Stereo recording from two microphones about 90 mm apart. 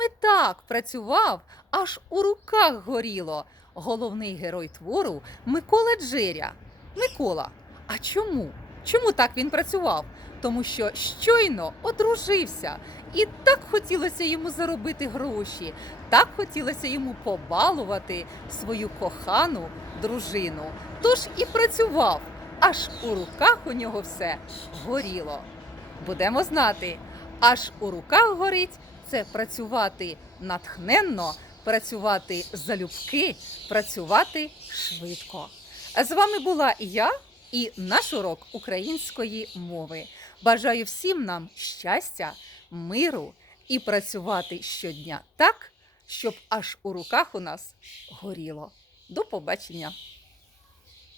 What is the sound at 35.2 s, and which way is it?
Speech, 15° left (ahead or behind).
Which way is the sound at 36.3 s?
30° left (ahead or behind).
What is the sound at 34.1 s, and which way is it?
A woman's voice, 35° left (ahead or behind).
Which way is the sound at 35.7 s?
35° left (ahead or behind).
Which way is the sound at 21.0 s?
55° left (ahead or behind).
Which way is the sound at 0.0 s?
50° left (ahead or behind).